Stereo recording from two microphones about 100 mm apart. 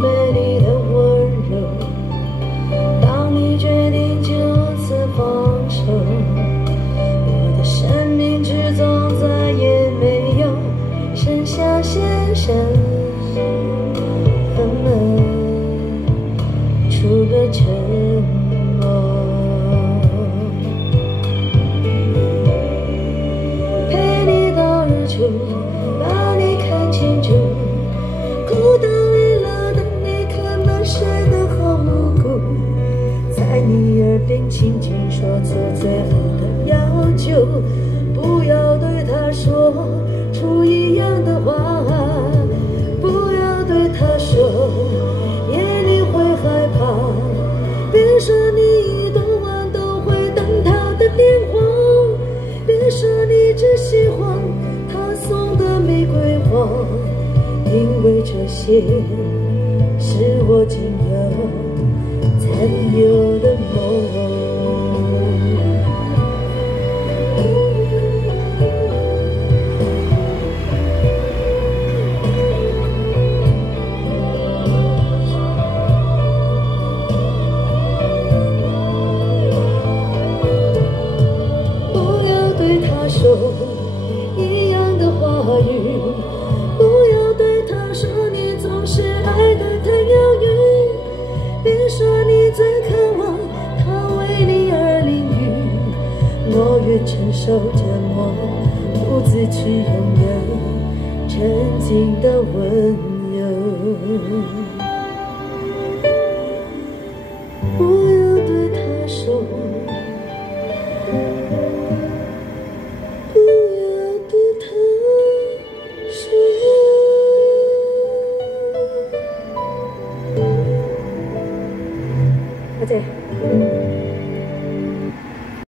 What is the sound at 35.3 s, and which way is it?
Music, 30° left (ahead or behind).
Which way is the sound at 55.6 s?
30° left (ahead or behind).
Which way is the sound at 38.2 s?
30° left (ahead or behind).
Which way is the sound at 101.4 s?
40° left (ahead or behind).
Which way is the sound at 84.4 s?
40° left (ahead or behind).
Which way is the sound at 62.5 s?
35° left (ahead or behind).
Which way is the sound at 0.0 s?
35° left (ahead or behind).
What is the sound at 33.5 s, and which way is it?
Music, 20° left (ahead or behind).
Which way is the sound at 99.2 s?
40° left (ahead or behind).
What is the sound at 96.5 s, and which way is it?
Music, 40° left (ahead or behind).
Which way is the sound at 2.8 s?
30° left (ahead or behind).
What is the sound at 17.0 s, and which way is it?
Music, 30° left (ahead or behind).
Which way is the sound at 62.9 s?
35° left (ahead or behind).